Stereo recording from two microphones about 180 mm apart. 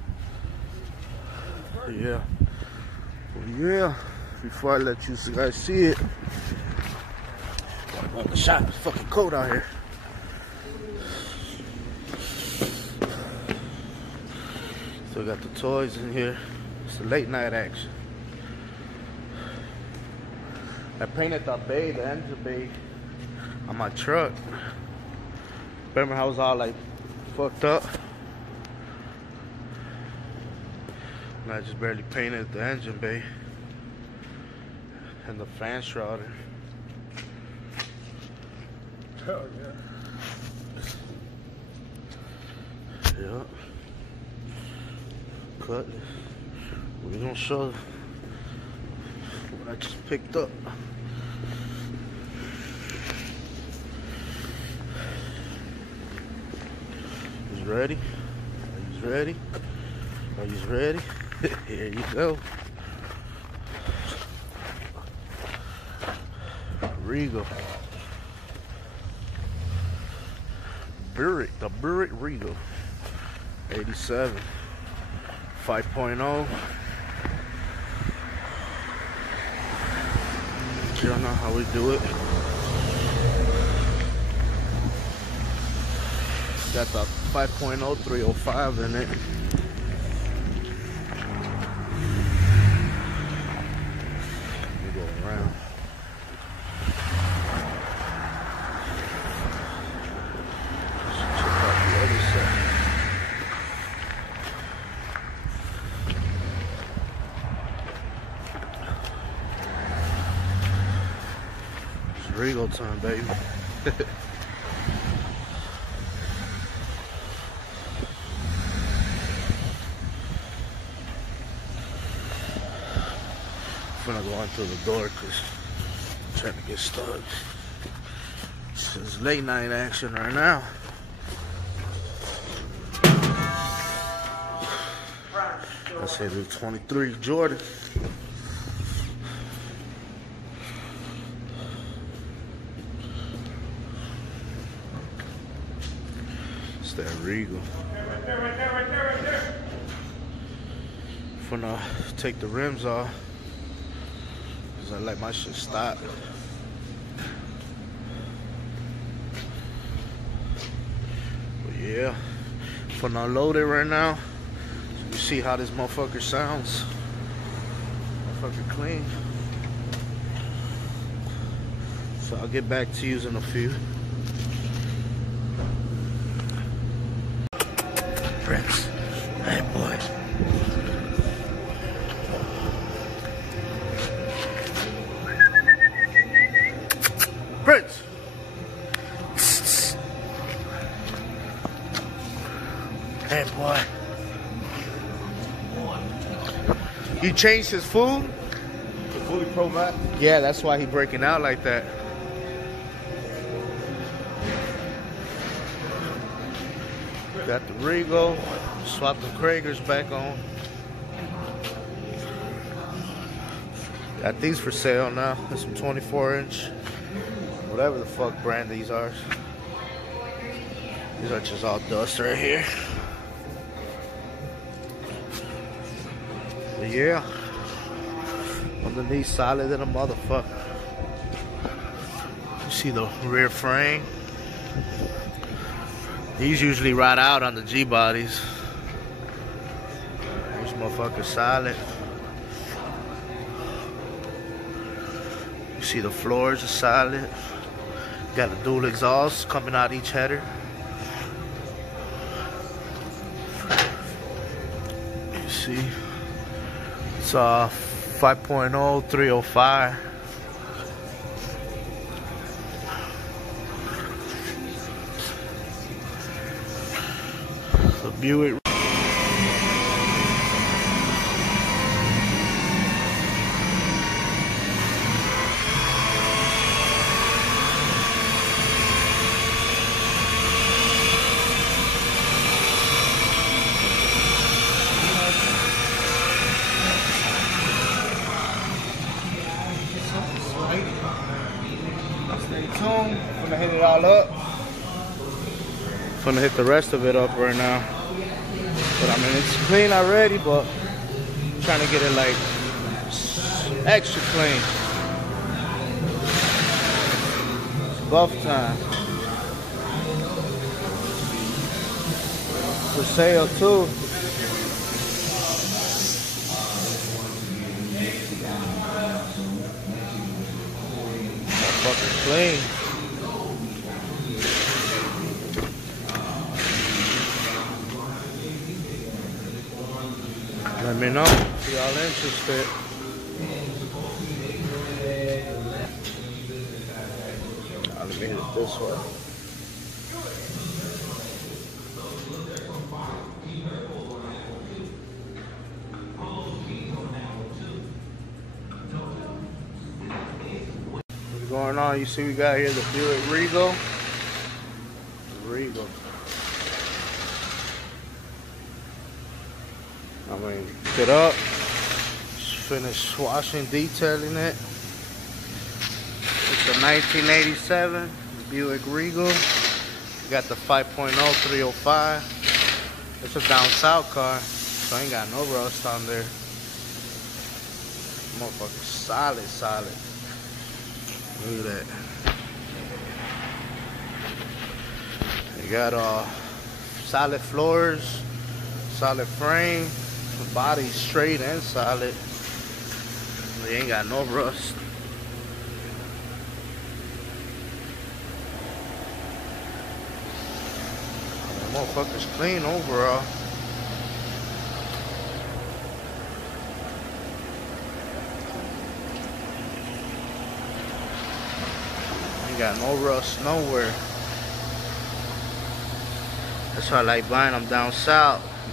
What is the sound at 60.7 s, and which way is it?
Speech, centre (ahead or behind).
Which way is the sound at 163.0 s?
10° right (ahead or behind).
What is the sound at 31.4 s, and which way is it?
A man's voice, centre (ahead or behind).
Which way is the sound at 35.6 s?
Centre (ahead or behind).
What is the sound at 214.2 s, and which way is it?
Speech, 5° right (ahead or behind).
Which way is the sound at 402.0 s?
5° left (ahead or behind).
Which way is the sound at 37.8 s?
15° right (ahead or behind).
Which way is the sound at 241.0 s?
Centre (ahead or behind).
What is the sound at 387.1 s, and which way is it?
Speech, centre (ahead or behind).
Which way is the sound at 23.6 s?
5° right (ahead or behind).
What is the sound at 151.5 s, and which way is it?
Speech, centre (ahead or behind).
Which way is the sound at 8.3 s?
30° right (ahead or behind).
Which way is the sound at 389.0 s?
5° left (ahead or behind).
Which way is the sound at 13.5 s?
5° right (ahead or behind).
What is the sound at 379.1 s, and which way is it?
Speech, 10° left (ahead or behind).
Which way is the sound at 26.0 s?
15° left (ahead or behind).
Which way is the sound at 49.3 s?
Centre (ahead or behind).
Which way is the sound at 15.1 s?
Centre (ahead or behind).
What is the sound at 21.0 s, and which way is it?
A man's voice, 10° right (ahead or behind).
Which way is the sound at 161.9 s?
5° right (ahead or behind).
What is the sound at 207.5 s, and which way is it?
Speech, 10° left (ahead or behind).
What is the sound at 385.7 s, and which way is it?
Speech, centre (ahead or behind).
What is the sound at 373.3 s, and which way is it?
Speech, 5° left (ahead or behind).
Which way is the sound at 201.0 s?
5° right (ahead or behind).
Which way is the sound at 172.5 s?
5° left (ahead or behind).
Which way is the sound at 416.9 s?
5° right (ahead or behind).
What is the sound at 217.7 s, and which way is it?
Speech, 10° right (ahead or behind).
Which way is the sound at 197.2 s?
Centre (ahead or behind).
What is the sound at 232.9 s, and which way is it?
Speech, 5° left (ahead or behind).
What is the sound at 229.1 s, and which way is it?
Speech, 5° right (ahead or behind).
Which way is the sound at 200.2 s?
25° right (ahead or behind).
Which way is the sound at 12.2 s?
30° right (ahead or behind).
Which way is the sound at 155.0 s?
Centre (ahead or behind).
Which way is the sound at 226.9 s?
5° left (ahead or behind).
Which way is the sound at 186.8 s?
10° left (ahead or behind).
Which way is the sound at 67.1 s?
5° right (ahead or behind).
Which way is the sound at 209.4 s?
5° left (ahead or behind).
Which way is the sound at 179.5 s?
5° right (ahead or behind).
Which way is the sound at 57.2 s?
5° right (ahead or behind).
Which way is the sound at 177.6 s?
Centre (ahead or behind).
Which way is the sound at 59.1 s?
Centre (ahead or behind).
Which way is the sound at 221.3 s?
Centre (ahead or behind).